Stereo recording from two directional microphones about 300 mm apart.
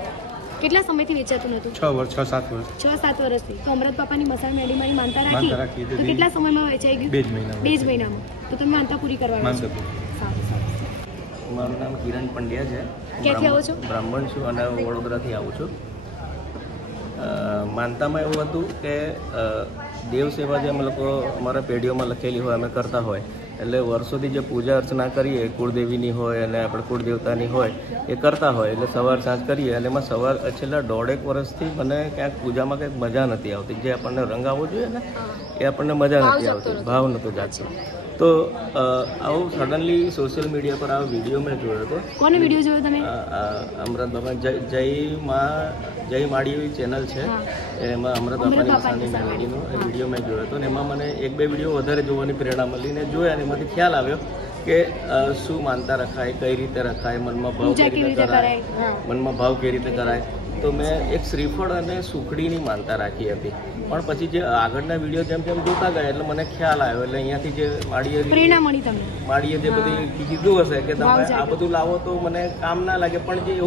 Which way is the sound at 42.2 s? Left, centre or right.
Left.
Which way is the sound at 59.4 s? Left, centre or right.
Centre.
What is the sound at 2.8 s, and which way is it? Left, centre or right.
Speech, left.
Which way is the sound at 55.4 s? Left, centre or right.
Centre.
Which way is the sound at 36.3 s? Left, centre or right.
Centre.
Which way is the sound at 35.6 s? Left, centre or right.
Centre.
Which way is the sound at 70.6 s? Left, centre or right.
Centre.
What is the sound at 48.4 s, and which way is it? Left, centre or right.
Speech, left.